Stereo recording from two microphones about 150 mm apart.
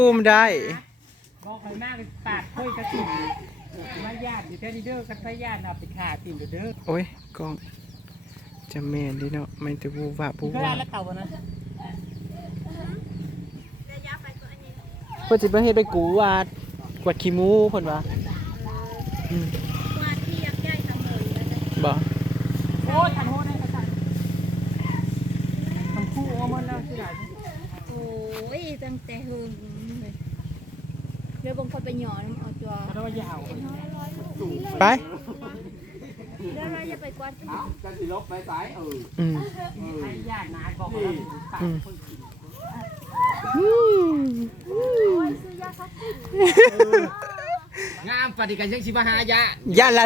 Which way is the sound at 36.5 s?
35° right (ahead or behind).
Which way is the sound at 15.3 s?
30° right (ahead or behind).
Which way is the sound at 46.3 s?
25° right (ahead or behind).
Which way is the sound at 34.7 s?
20° right (ahead or behind).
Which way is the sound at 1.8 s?
90° right.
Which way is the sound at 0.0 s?
10° right (ahead or behind).